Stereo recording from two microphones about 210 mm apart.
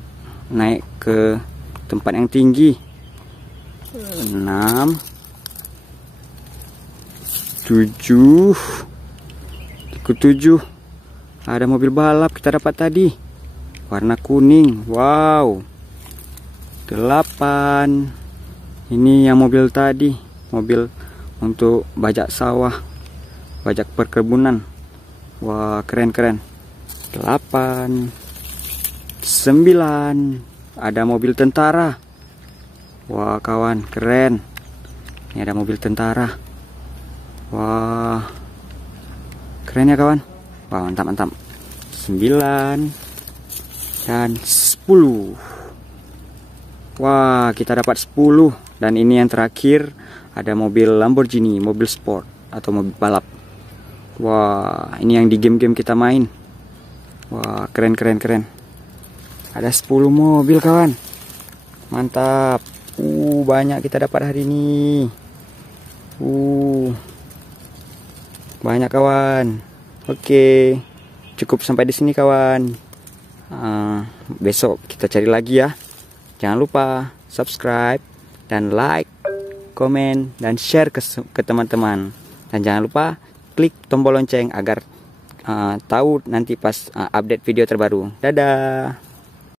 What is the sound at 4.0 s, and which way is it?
Speech, 10° left (ahead or behind).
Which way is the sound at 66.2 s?
10° left (ahead or behind).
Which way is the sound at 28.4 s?
30° left (ahead or behind).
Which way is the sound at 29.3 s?
Centre (ahead or behind).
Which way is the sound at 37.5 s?
Centre (ahead or behind).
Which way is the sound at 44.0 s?
Centre (ahead or behind).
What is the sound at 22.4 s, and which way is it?
Speech, centre (ahead or behind).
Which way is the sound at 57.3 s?
5° right (ahead or behind).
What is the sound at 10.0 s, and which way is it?
Speech, centre (ahead or behind).